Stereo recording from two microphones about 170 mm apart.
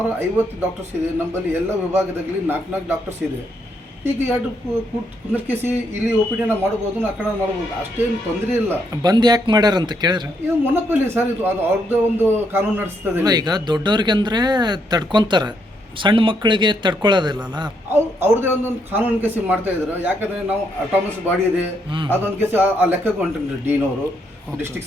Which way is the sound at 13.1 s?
20° right (ahead or behind).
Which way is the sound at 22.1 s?
10° right (ahead or behind).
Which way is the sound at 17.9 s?
15° right (ahead or behind).